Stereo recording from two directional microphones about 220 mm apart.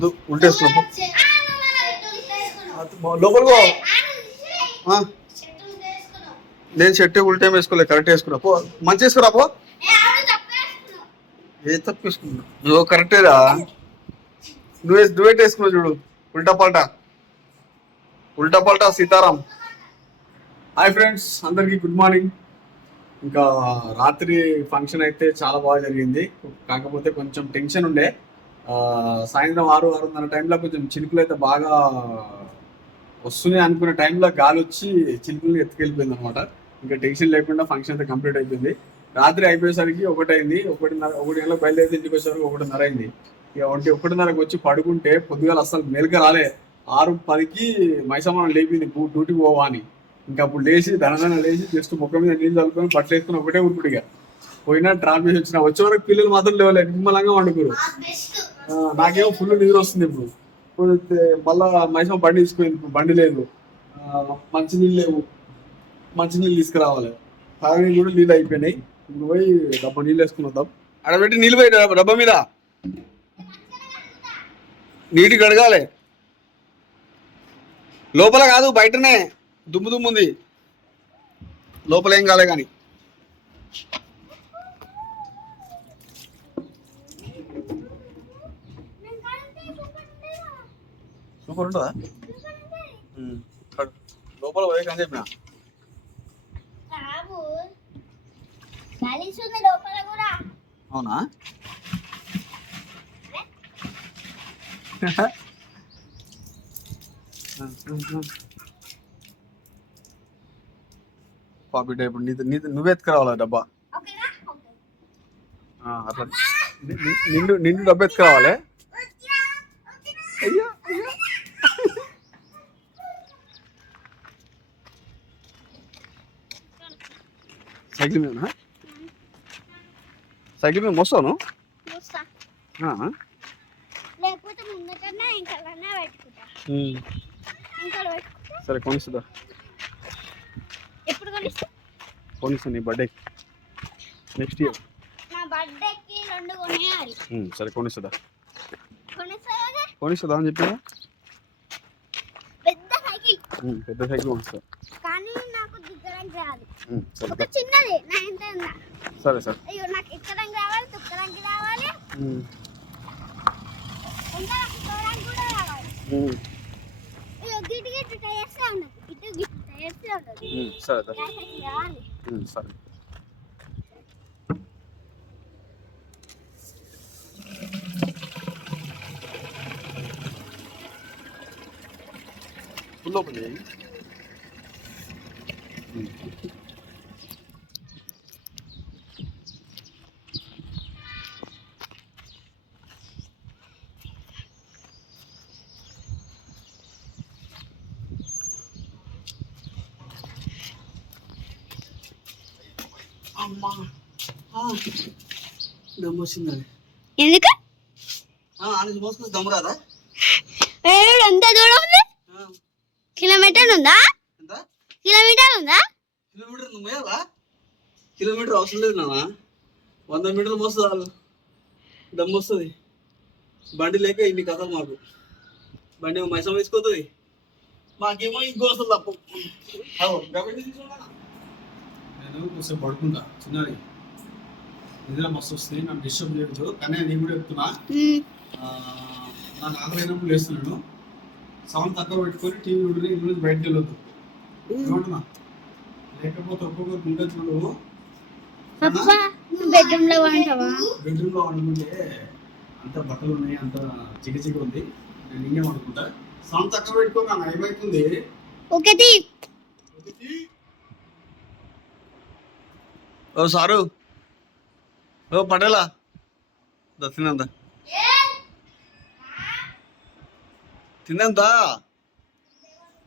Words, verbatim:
ఉల్టేసుకున్నాం లోపలికో. నేను షర్ట్ ఉల్టా వేసుకోలేదు, కరెక్ట్ వేసుకున్నా. పో మంచి వేసుకురా. పో ఏ తప్పు వేసుకున్నా నువ్వు కరెక్టేరా. నువ్వే డ్యూయెట్ వేసుకున్నావు చూడు, ఉల్టా పల్టా ఉల్టా పల్టా సీతారాం. హాయ్ ఫ్రెండ్స్, అందరికీ గుడ్ మార్నింగ్. ఇంకా రాత్రి ఫంక్షన్ అయితే చాలా బాగా జరిగింది, కాకపోతే కొంచెం టెన్షన్ ఉండే. సాయంత్రం ఆరు ఆరున్నర టైంలో కొంచెం చినుకులు అయితే బాగా వస్తున్నాయి అనుకునే టైంలో గాలి వచ్చి చినుకులు ఎత్తుకెళ్ళిపోయింది అనమాట. ఇంకా టెన్షన్ లేకుండా ఫంక్షన్ అయితే కంప్లీట్ అయిపోయింది. రాత్రి అయిపోయేసరికి ఒకటైంది, ఒకటిన్నర ఒకటి గంటలకు బయలుదేరి ఇంటికి వచ్చేసరికి ఒకటిన్నర అయింది. ఇక ఒకటి ఒకటిన్నరకు వచ్చి పడుకుంటే పొద్దుగాల అసలు మెలుక రాలే. ఆరు పదికి మైసమ్మ లేపింది డ్యూటీ పోవా అని. ఇంకా అప్పుడు లేచి ధనధన లేచి జస్ట్ ముఖం మీద నీళ్ళు చల్లుకొని బట్టలు వేసుకుని ఒకటే ఉరుకుడిగా పోయినా డ్రాప్ చేసి వచ్చిన. వచ్చే వరకు పిల్లలు మాత్రం లేవలే, నిమ్మలంగా వండుకోరు. నాకేమో ఫుల్ నిద్ర వస్తుంది. ఇప్పుడు మళ్ళా మైసమ్మ బండి తీసుకుపోయింది, ఇప్పుడు బండి లేదు, మంచినీళ్ళు లేవు, మంచినీళ్ళు తీసుకురావాలి. తాగని కూడా నీళ్ళు అయిపోయినాయి. ఇప్పుడు పోయి డబ్బా నీళ్ళు వేసుకుని వద్దాం. అడబెట్టి నీళ్ళు పోయి డబ్బా మీద నీటి కడగాలి. లోపల కాదు బయటనే దుమ్ము దుమ్ము ఉంది, లోపల ఏం కాలే. కానీ సూపర్ ఉంటుందా లోపల పోయే కానీ చెప్పిన. అవునా పాపి ఇప్పుడు నీ నీ నువ్వే ఎత్తుకురావాలా డబ్బా. అట్లా నిండు నిండు డబ్బా ఎత్తుకురావాలి. అయ్యా సైకిల్ మీద సైకిల్ మీద మోస్తాను. సరే కొనిస్తుందా? కొనిస్తాను నీ బర్త్డే నెక్స్ట్ ఇయర్. సరే కొనిస్తుందా? కొనిస్తుందా అని చెప్పినా. పెద్ద సైకిల్ కొనిస్తా. సరే సార్. సరే సరే ఫుల్ ఓపెన్ చేయి. అమ్మా దమ్ము వచ్చిందని ఎందుకు మోసుకొని దమ్ము రాదా? ఎంత దూరం ఉంది? కిలోమీటర్ ఉందా? కిలోమీటర్ ఉందా? కిలోమీటర్ ఉందా? కిలోమీటర్ అవసరం లేదు నాన్న, వంద మీటర్లు మోస్తుంది వాళ్ళు. దమ్ము వస్తుంది. బండి లేక ఇన్ని కథలు మాకు. బండి మైసమ్మ తీసుకొస్తుంది, మాకేమో ఇంకో వస్తుంది తప్పు. నేను కొంచెం పడుకుంటా, చిన్నది నిద్ర మస్తు వస్తుంది, నన్ను డిస్టర్బ్ చేయొచ్చు. కానీ నేను కూడా చెప్తున్నా, నాకు ఆకలినప్పుడు లేస్తున్నాను. సౌండ్ తక్కువ పెట్టుకొని టీవీ చూడని ఇంటి నుంచి బయటకు వెళ్ళొద్దు ఏమంటున్నా. లేకపోతే ఒక్కొక్కరు ఉంటే చూడు, బెడ్రూమ్ లో బెడ్రూమ్ లో వండుకుంటే అంత బట్టలు ఉన్నాయి, అంత చిక్క చిక్క ఉంది. నేను ఇంకే వండుకుంటా. సౌండ్ తక్కువ పెట్టుకో, నాకు ఏమైతుంది. ఒకటి ఓ సారు, ఓ పటేలా తినందా తినందా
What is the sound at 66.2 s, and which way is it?
A man's voice, 10° right (ahead or behind).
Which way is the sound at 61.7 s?
10° right (ahead or behind).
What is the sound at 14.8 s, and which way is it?
A man's voice, 10° right (ahead or behind).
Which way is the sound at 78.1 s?
10° right (ahead or behind).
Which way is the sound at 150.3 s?
30° left (ahead or behind).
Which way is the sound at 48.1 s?
10° right (ahead or behind).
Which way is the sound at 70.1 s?
10° right (ahead or behind).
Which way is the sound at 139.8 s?
Centre (ahead or behind).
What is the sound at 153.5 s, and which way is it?
Speech, 10° left (ahead or behind).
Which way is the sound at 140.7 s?
Centre (ahead or behind).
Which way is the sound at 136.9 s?
10° left (ahead or behind).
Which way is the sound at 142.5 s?
5° left (ahead or behind).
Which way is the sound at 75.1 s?
5° right (ahead or behind).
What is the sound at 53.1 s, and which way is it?
A man's voice, 10° right (ahead or behind).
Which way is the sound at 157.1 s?
5° right (ahead or behind).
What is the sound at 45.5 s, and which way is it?
A man's voice, 10° right (ahead or behind).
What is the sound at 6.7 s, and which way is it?
A man's voice, 10° right (ahead or behind).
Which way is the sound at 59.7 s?
10° right (ahead or behind).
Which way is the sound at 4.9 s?
10° right (ahead or behind).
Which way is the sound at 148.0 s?
15° left (ahead or behind).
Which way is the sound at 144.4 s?
25° left (ahead or behind).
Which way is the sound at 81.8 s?
5° right (ahead or behind).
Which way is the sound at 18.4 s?
5° right (ahead or behind).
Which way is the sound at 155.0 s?
10° right (ahead or behind).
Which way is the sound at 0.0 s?
10° right (ahead or behind).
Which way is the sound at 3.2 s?
10° right (ahead or behind).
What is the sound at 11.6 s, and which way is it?
A man's voice, 10° right (ahead or behind).